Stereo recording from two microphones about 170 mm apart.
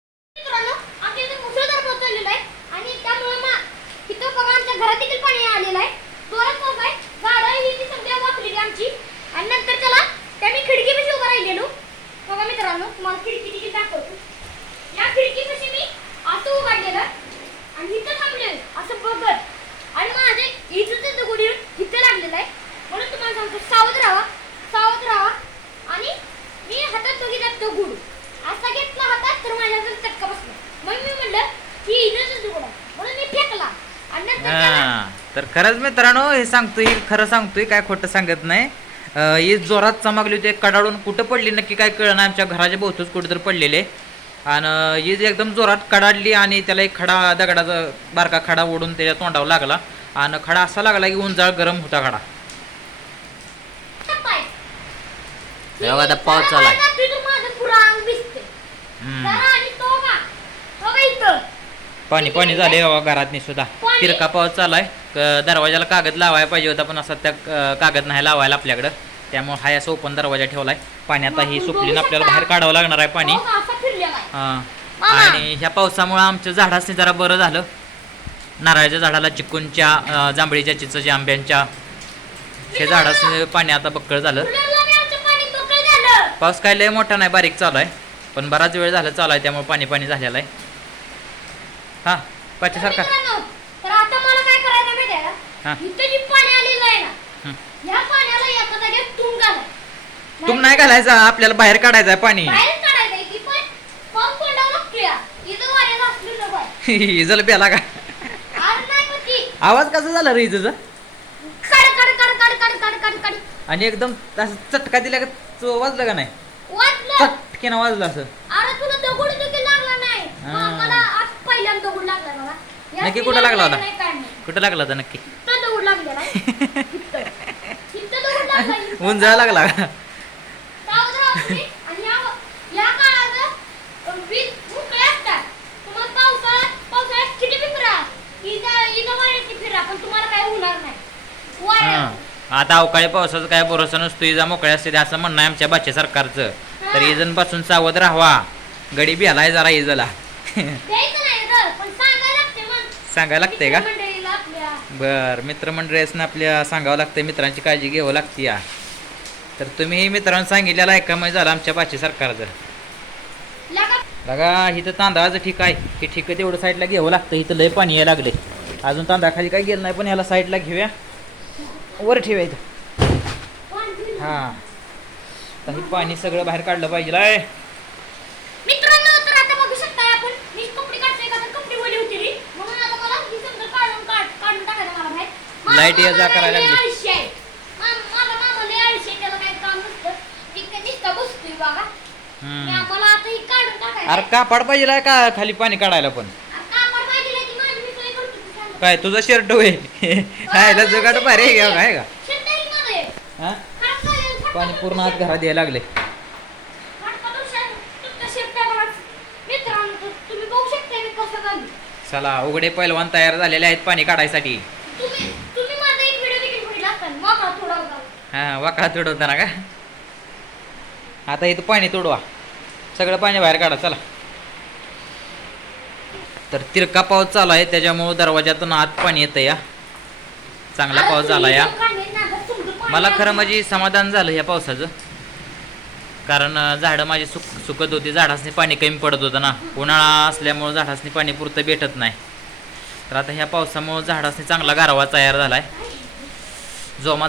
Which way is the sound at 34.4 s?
5° left (ahead or behind).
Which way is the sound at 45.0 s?
5° left (ahead or behind).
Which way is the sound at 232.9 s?
Centre (ahead or behind).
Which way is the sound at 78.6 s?
Centre (ahead or behind).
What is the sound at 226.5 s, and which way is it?
A man's voice, centre (ahead or behind).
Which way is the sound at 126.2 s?
Centre (ahead or behind).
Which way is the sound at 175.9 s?
5° right (ahead or behind).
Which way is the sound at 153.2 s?
Centre (ahead or behind).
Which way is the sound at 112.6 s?
5° left (ahead or behind).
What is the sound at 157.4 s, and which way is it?
Speech, 5° right (ahead or behind).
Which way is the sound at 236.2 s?
5° right (ahead or behind).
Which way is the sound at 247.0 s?
Centre (ahead or behind).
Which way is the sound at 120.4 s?
Centre (ahead or behind).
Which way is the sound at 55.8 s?
5° right (ahead or behind).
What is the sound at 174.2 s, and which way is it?
Speech, 10° right (ahead or behind).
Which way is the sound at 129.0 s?
Centre (ahead or behind).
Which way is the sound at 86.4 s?
Centre (ahead or behind).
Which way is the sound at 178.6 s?
90° left.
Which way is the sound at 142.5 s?
Centre (ahead or behind).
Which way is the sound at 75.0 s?
5° right (ahead or behind).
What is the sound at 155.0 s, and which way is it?
A man's voice, centre (ahead or behind).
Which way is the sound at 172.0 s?
10° right (ahead or behind).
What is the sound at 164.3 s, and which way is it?
Speech, 5° right (ahead or behind).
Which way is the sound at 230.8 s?
5° right (ahead or behind).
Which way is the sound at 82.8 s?
5° right (ahead or behind).